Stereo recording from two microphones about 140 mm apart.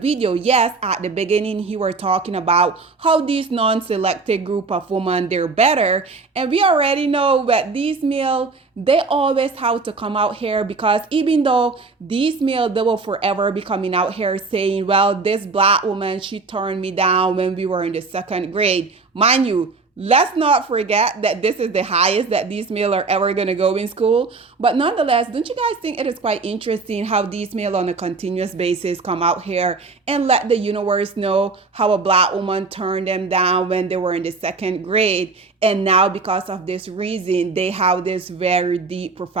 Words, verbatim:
video. Yes, at the beginning, he were talking about how these non-selected group of women, they're better. And we already know that these male, they always have to come out here, because even though these male, they will forever be coming out here saying, well, this black woman, she turned me down when we were in the second grade. Mind you, let's not forget that this is the highest that these male are ever going to go in school. But nonetheless, don't you guys think it is quite interesting how these male on a continuous basis come out here and let the universe know how a black woman turned them down when they were in the second grade. And now because of this reason, they have this very deep, profound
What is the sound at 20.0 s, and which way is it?
Speech, 45° right (ahead or behind).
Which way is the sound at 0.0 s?
40° right (ahead or behind).